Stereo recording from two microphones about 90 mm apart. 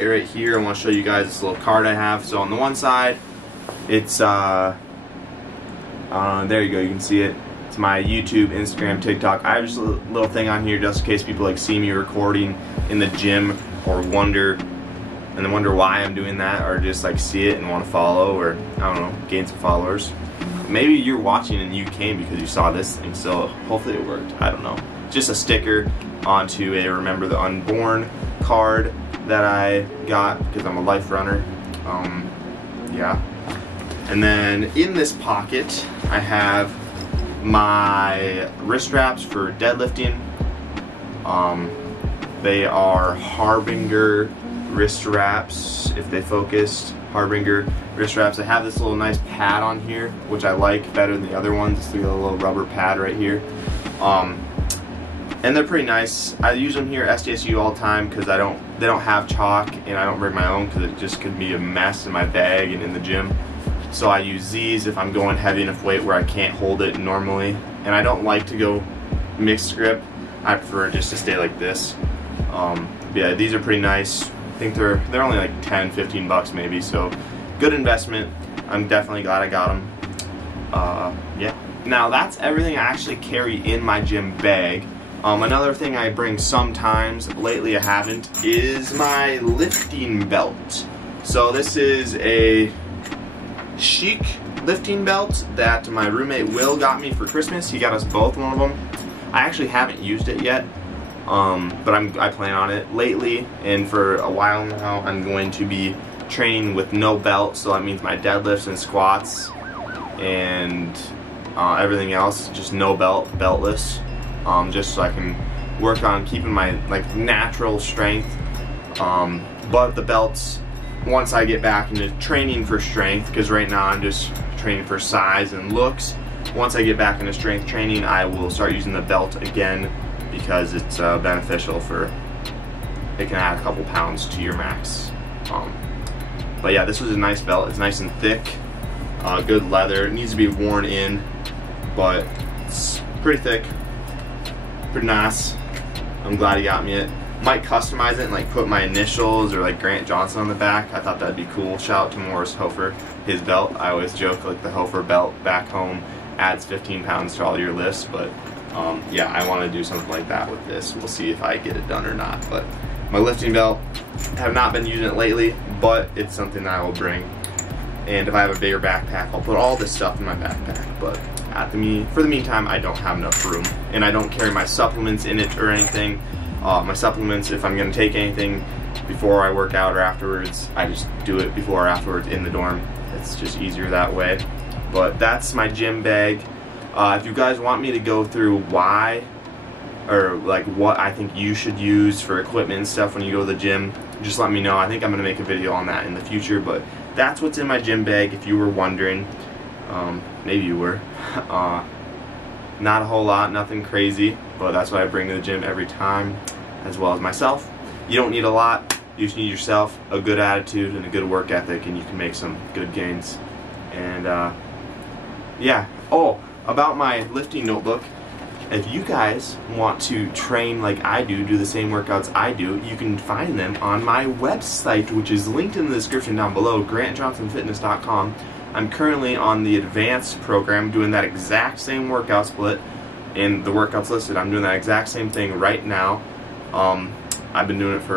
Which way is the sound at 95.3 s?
15° right (ahead or behind).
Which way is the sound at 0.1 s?
15° right (ahead or behind).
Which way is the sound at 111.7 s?
10° right (ahead or behind).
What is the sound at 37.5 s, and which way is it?
Speech, 15° right (ahead or behind).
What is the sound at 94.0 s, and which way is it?
Speech, 15° right (ahead or behind).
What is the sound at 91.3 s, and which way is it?
Speech, 15° right (ahead or behind).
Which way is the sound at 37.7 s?
Centre (ahead or behind).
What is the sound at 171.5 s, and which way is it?
Speech, 15° right (ahead or behind).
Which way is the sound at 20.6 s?
15° right (ahead or behind).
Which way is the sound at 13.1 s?
10° right (ahead or behind).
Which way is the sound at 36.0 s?
15° right (ahead or behind).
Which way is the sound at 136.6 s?
15° right (ahead or behind).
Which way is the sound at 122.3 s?
Centre (ahead or behind).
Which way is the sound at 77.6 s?
15° right (ahead or behind).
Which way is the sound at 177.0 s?
15° right (ahead or behind).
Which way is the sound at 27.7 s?
Centre (ahead or behind).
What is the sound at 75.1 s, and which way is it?
Speech, 10° right (ahead or behind).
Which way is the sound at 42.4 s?
10° right (ahead or behind).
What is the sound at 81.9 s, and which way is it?
Speech, 10° right (ahead or behind).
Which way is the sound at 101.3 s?
10° right (ahead or behind).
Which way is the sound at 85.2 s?
15° right (ahead or behind).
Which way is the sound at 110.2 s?
10° right (ahead or behind).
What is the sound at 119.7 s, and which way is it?
Speech, 10° right (ahead or behind).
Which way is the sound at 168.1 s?
15° right (ahead or behind).